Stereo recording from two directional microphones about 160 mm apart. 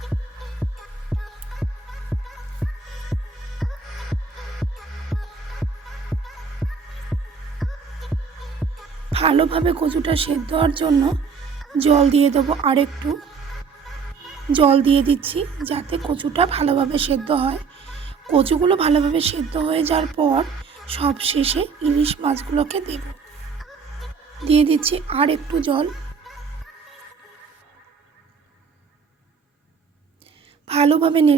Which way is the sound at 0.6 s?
5° right (ahead or behind).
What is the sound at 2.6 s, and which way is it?
Music, centre (ahead or behind).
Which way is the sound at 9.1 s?
35° right (ahead or behind).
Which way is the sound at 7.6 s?
Centre (ahead or behind).